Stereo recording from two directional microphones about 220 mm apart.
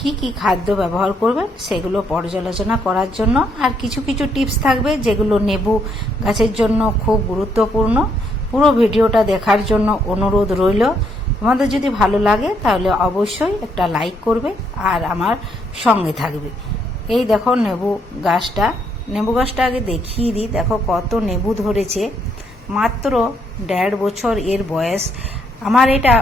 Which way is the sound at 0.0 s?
Centre (ahead or behind).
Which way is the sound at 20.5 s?
Centre (ahead or behind).